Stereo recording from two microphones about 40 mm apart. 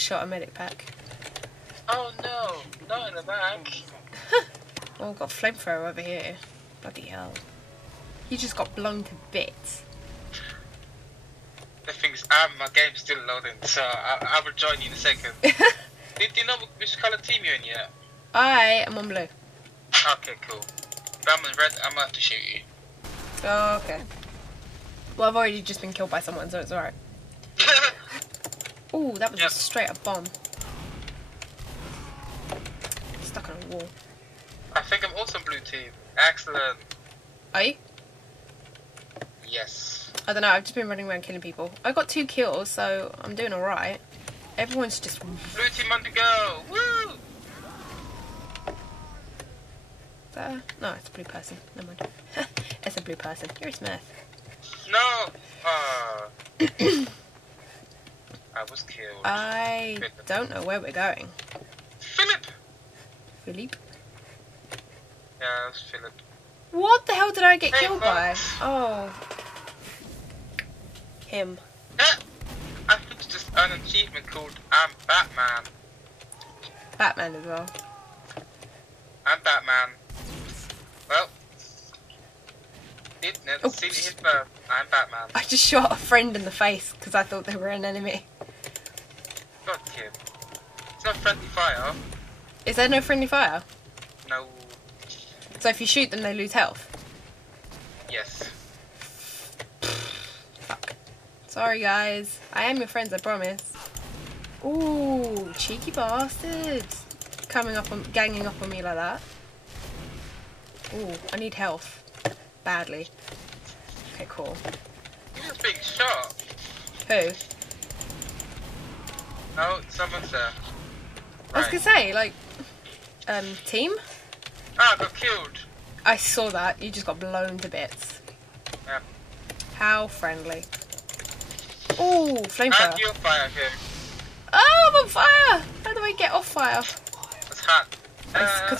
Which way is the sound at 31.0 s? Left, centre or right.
Centre.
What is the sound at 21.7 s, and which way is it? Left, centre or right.
Speech, centre.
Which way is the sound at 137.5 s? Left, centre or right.
Centre.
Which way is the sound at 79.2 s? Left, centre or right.
Centre.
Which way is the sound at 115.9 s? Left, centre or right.
Centre.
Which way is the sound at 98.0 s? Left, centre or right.
Centre.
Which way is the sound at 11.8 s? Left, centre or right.
Centre.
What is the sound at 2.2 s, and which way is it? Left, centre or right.
Speech, centre.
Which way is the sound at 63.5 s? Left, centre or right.
Centre.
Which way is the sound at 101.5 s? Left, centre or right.
Centre.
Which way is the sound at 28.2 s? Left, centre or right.
Centre.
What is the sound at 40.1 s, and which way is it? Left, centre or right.
Speech, centre.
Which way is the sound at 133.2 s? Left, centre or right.
Centre.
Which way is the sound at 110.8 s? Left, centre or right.
Centre.